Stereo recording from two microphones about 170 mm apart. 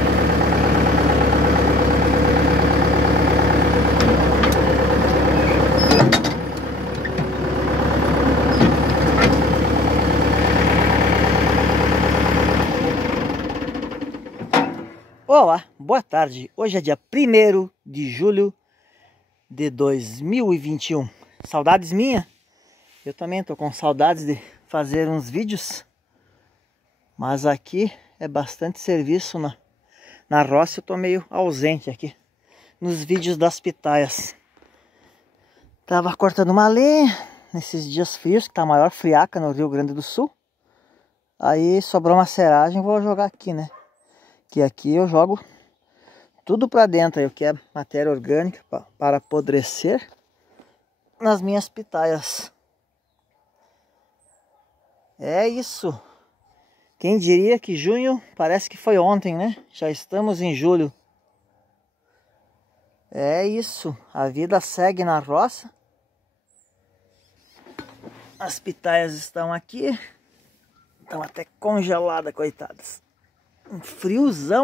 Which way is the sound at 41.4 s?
5° left (ahead or behind).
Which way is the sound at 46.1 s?
5° left (ahead or behind).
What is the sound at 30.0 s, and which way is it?
Speech, 10° right (ahead or behind).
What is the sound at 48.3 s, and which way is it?
Speech, 20° left (ahead or behind).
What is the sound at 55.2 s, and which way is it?
Speech, centre (ahead or behind).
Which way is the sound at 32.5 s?
5° right (ahead or behind).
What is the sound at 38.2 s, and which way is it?
Speech, 10° left (ahead or behind).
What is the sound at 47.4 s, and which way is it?
Speech, 30° left (ahead or behind).